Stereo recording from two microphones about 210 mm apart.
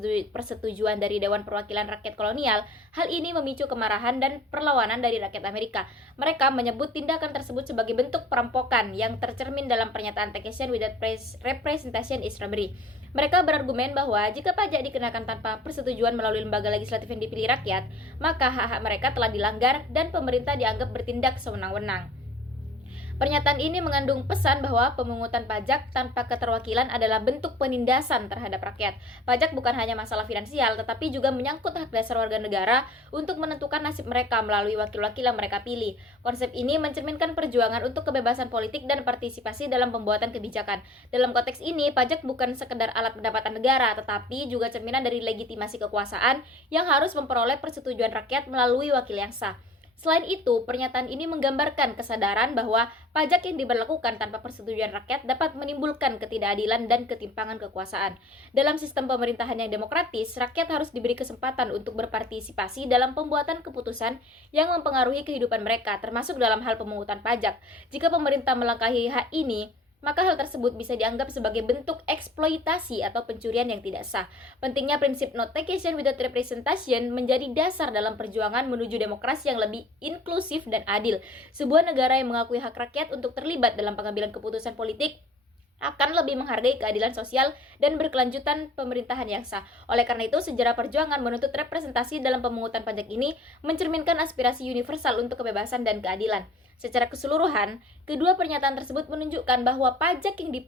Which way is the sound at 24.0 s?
5° right (ahead or behind).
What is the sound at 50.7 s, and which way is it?
A woman's voice, 5° right (ahead or behind).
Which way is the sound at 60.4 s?
5° right (ahead or behind).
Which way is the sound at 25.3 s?
5° right (ahead or behind).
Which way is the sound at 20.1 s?
5° right (ahead or behind).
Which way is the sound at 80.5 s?
10° right (ahead or behind).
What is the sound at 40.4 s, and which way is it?
A woman's voice, 5° right (ahead or behind).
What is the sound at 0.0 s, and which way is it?
A woman's voice, 5° right (ahead or behind).